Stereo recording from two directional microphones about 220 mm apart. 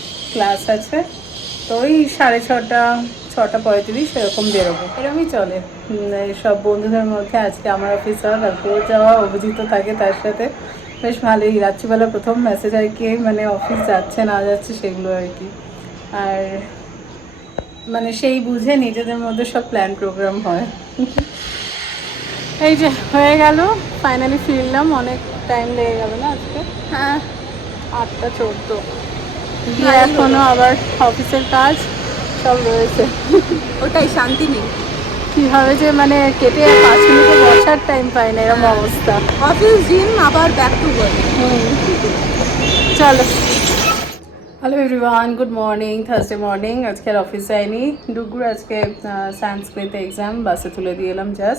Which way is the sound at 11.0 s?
5° left (ahead or behind).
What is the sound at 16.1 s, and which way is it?
A woman's voice, 5° left (ahead or behind).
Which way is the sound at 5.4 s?
5° left (ahead or behind).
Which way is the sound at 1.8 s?
10° left (ahead or behind).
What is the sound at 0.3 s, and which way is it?
Speech, 10° left (ahead or behind).